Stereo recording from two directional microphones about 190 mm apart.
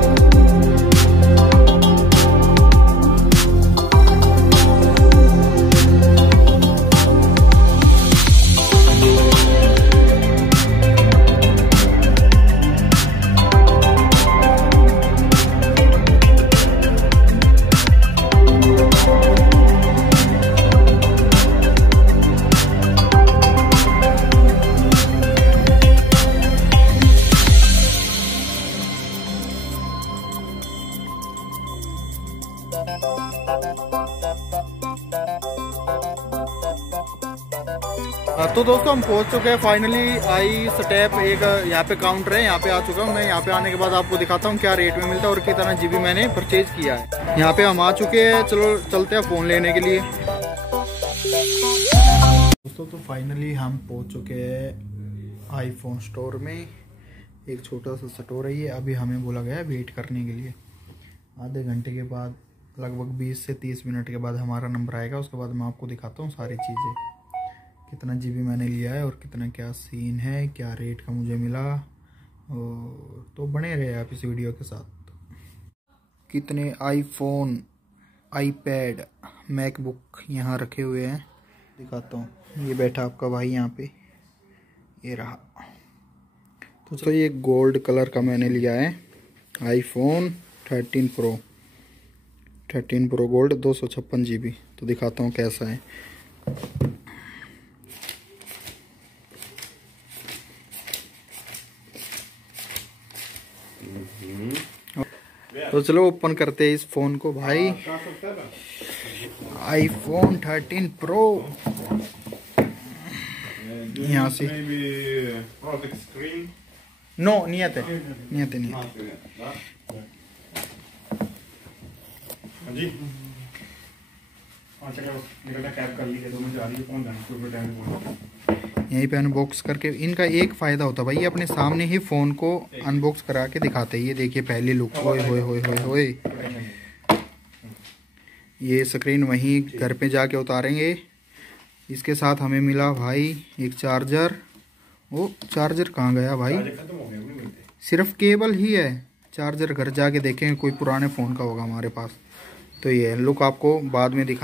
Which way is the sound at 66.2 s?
5° right (ahead or behind).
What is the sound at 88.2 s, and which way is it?
Speech, 5° right (ahead or behind).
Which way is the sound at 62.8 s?
5° right (ahead or behind).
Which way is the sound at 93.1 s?
15° left (ahead or behind).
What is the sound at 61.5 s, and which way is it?
Speech, 20° right (ahead or behind).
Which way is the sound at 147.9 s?
10° right (ahead or behind).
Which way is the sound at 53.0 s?
Centre (ahead or behind).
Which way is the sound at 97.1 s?
Centre (ahead or behind).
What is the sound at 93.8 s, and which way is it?
Speech, 5° right (ahead or behind).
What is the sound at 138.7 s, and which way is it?
Speech, 5° right (ahead or behind).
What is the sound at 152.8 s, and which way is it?
Speech, 10° right (ahead or behind).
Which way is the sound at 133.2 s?
10° right (ahead or behind).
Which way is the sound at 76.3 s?
10° right (ahead or behind).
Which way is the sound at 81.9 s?
Centre (ahead or behind).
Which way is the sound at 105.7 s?
Centre (ahead or behind).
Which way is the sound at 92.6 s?
5° right (ahead or behind).